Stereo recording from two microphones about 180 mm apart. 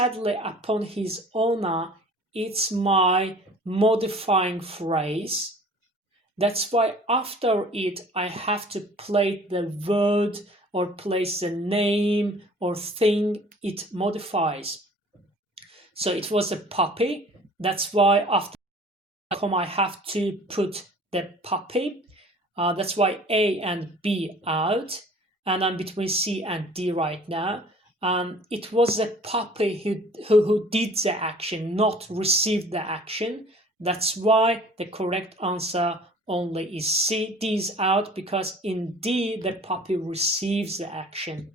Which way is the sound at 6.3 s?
35° right (ahead or behind).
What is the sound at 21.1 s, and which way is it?
Speech, 35° right (ahead or behind).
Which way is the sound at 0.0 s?
35° right (ahead or behind).